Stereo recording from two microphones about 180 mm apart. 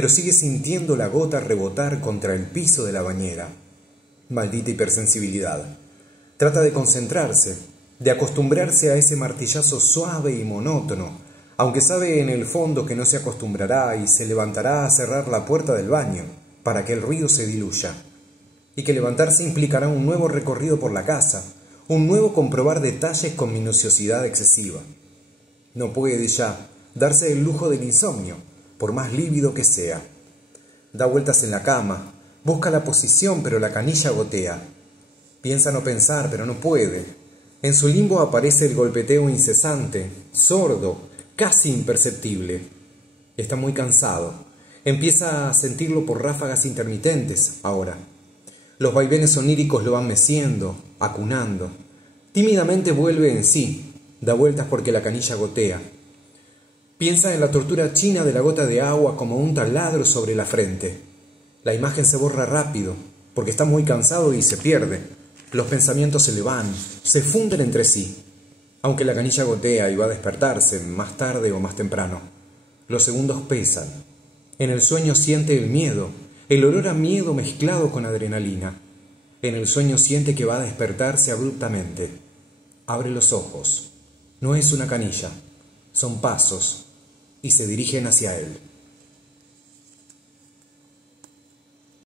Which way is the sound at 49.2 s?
40° left (ahead or behind).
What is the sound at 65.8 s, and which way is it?
Speech, 35° left (ahead or behind).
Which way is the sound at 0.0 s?
15° left (ahead or behind).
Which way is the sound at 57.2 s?
10° left (ahead or behind).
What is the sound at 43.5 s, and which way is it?
Speech, 10° left (ahead or behind).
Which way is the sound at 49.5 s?
20° left (ahead or behind).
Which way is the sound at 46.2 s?
10° left (ahead or behind).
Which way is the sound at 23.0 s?
15° left (ahead or behind).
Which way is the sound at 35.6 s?
15° left (ahead or behind).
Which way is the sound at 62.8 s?
15° left (ahead or behind).